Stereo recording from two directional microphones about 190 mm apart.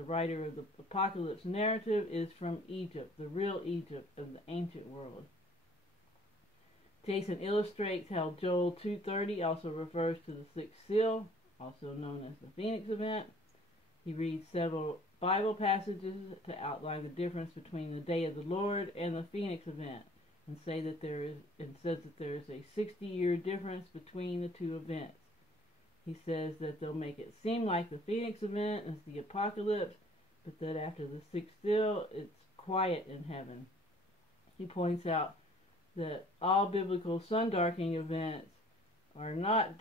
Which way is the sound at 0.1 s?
35° left (ahead or behind).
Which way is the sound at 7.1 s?
35° left (ahead or behind).